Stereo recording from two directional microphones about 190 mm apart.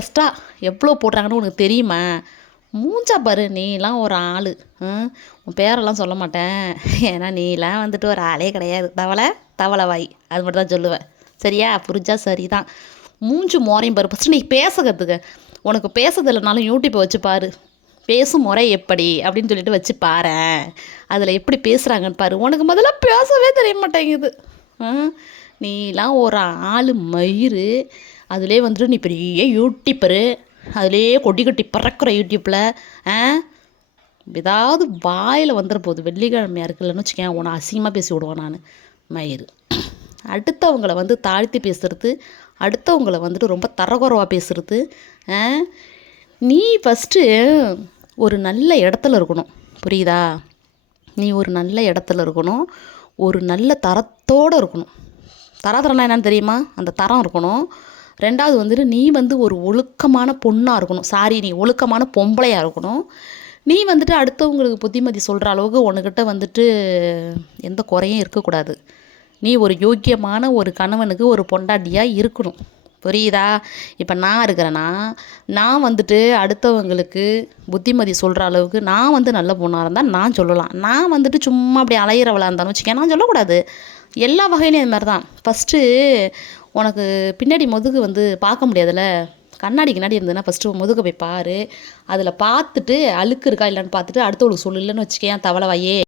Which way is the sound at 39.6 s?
25° left (ahead or behind).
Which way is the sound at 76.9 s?
40° left (ahead or behind).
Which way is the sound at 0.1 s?
40° left (ahead or behind).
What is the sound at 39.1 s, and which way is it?
Speech, 35° left (ahead or behind).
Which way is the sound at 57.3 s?
30° left (ahead or behind).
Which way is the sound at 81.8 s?
45° left (ahead or behind).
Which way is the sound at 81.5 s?
30° left (ahead or behind).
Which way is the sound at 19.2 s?
40° left (ahead or behind).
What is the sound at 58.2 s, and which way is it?
Speech, 40° left (ahead or behind).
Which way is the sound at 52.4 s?
30° left (ahead or behind).